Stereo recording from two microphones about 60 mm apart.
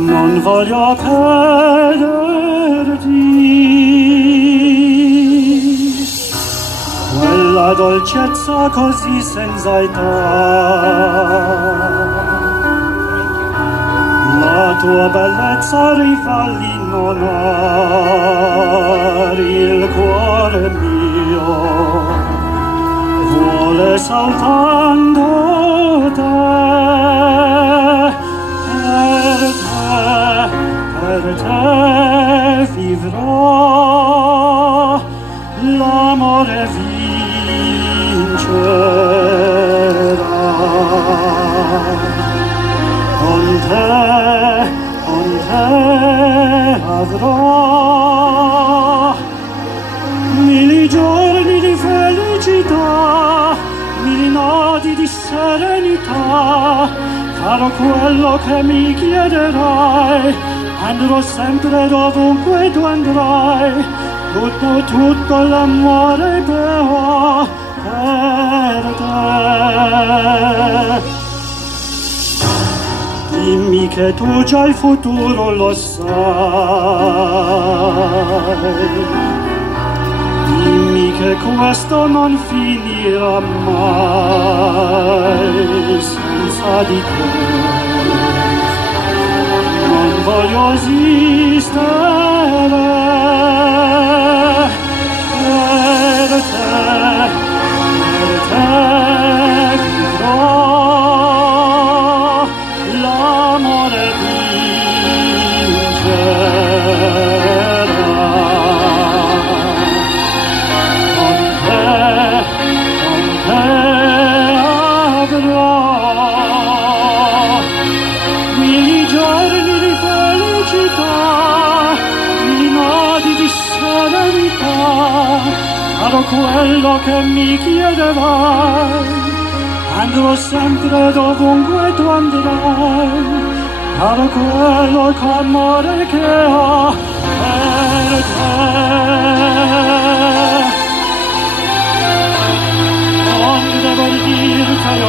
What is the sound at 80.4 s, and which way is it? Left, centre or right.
Music, right.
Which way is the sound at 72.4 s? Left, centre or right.
Right.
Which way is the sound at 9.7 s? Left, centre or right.
Right.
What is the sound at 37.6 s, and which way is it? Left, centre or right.
Music, right.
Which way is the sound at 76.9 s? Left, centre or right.
Right.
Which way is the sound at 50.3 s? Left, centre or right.
Right.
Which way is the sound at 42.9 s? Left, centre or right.
Right.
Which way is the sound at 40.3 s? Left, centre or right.
Right.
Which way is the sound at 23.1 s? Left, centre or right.
Right.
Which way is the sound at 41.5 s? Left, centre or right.
Right.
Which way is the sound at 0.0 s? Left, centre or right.
Right.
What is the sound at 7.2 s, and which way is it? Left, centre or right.
Music, right.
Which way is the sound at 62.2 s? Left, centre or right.
Right.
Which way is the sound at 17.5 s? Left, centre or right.
Right.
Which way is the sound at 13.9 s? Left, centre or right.
Right.